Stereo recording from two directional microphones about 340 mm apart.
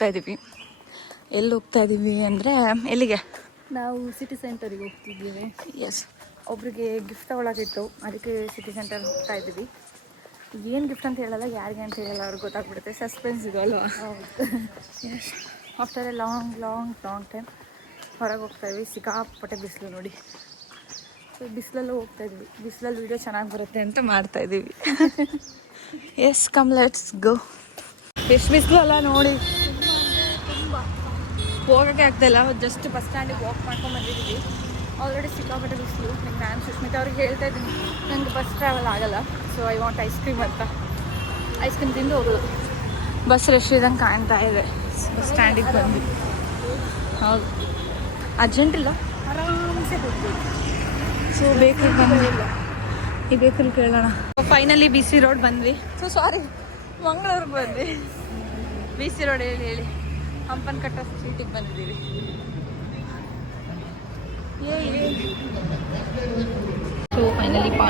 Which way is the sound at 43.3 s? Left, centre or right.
Centre.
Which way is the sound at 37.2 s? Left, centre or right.
Centre.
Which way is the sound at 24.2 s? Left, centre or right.
Centre.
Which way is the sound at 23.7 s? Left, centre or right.
Right.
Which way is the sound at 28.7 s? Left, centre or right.
Centre.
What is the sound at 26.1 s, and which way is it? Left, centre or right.
A woman's voice, centre.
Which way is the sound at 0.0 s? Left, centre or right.
Centre.